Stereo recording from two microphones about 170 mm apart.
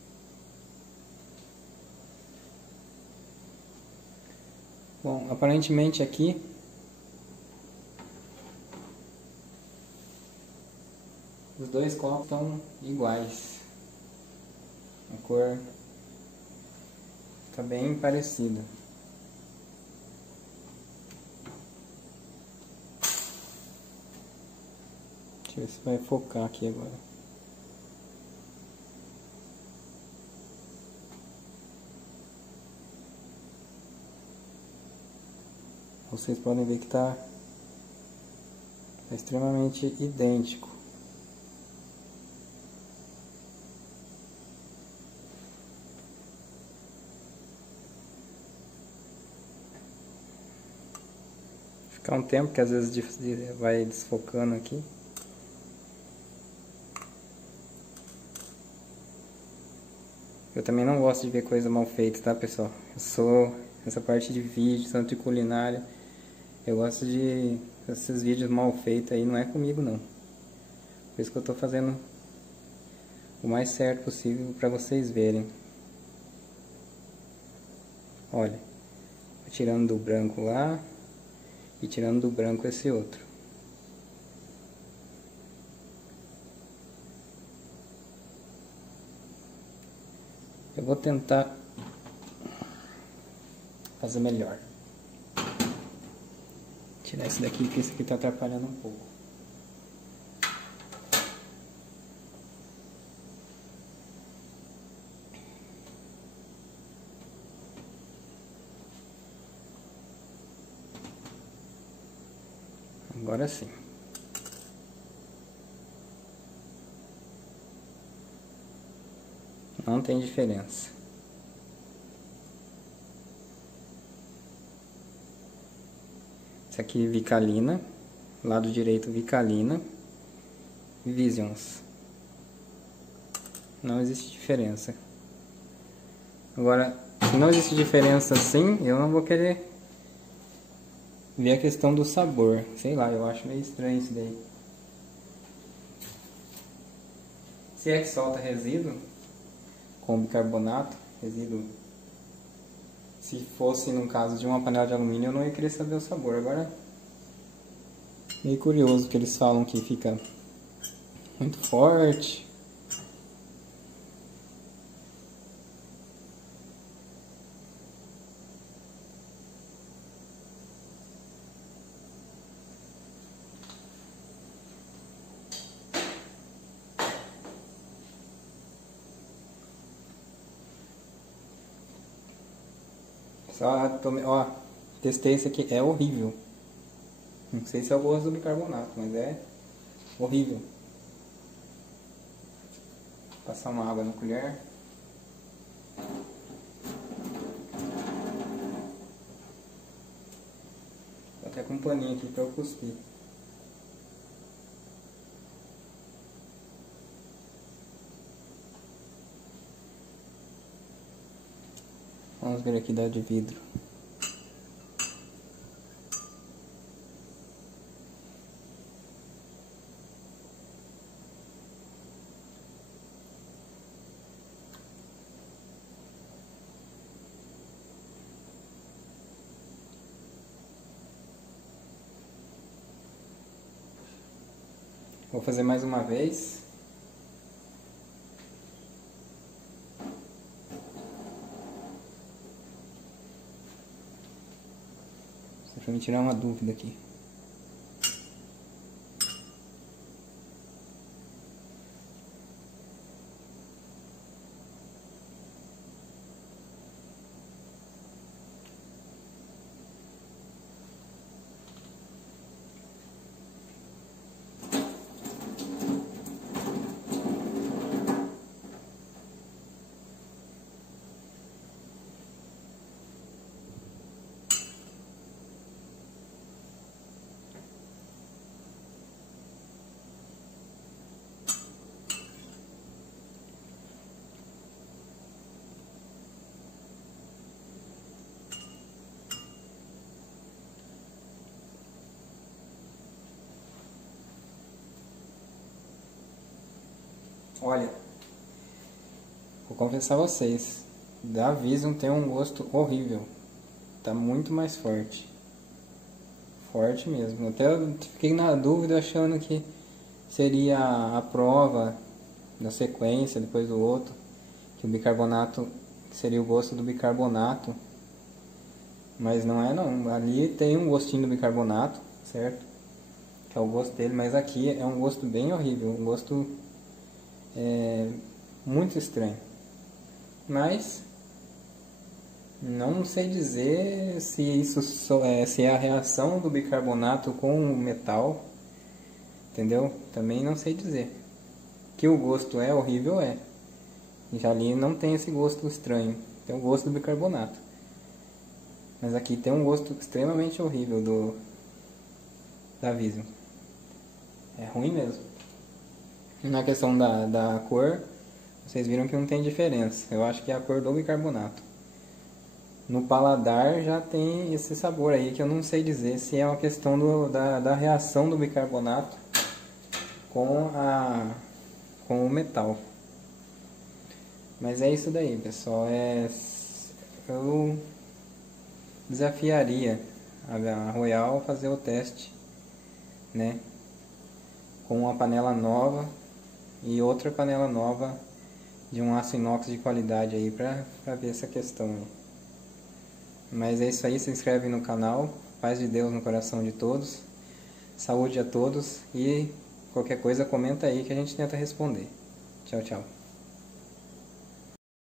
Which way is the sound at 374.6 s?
10° left (ahead or behind).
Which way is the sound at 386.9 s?
5° right (ahead or behind).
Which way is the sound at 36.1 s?
25° left (ahead or behind).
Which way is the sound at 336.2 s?
20° right (ahead or behind).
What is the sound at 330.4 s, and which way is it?
Speech, 15° right (ahead or behind).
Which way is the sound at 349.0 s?
15° right (ahead or behind).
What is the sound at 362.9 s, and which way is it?
Speech, 15° right (ahead or behind).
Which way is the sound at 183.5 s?
10° right (ahead or behind).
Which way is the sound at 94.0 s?
20° right (ahead or behind).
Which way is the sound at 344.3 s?
15° right (ahead or behind).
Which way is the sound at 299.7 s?
30° right (ahead or behind).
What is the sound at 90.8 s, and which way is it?
Speech, 30° left (ahead or behind).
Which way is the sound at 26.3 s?
30° left (ahead or behind).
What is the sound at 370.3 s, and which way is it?
Speech, 20° left (ahead or behind).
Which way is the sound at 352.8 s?
Centre (ahead or behind).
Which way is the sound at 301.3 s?
25° right (ahead or behind).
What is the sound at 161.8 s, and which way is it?
Speech, 40° right (ahead or behind).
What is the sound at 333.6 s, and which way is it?
Speech, 25° right (ahead or behind).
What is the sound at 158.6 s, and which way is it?
Speech, 40° right (ahead or behind).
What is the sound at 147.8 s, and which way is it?
A man's voice, 10° right (ahead or behind).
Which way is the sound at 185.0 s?
25° right (ahead or behind).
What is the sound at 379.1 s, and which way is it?
Speech, centre (ahead or behind).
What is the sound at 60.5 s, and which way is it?
Speech, 5° left (ahead or behind).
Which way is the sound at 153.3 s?
25° right (ahead or behind).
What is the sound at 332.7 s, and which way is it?
Speech, 20° right (ahead or behind).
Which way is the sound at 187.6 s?
10° right (ahead or behind).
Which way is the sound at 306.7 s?
20° right (ahead or behind).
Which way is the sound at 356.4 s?
25° right (ahead or behind).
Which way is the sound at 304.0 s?
20° right (ahead or behind).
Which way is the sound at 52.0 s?
5° left (ahead or behind).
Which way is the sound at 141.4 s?
40° right (ahead or behind).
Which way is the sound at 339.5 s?
10° right (ahead or behind).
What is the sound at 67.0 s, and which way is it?
Speech, 10° left (ahead or behind).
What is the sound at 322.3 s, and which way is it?
Speech, 15° right (ahead or behind).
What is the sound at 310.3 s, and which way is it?
Speech, 25° right (ahead or behind).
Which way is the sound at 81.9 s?
5° left (ahead or behind).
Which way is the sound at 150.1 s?
30° right (ahead or behind).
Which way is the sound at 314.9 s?
25° right (ahead or behind).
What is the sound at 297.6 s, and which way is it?
Speech, 25° left (ahead or behind).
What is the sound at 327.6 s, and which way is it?
Speech, 25° right (ahead or behind).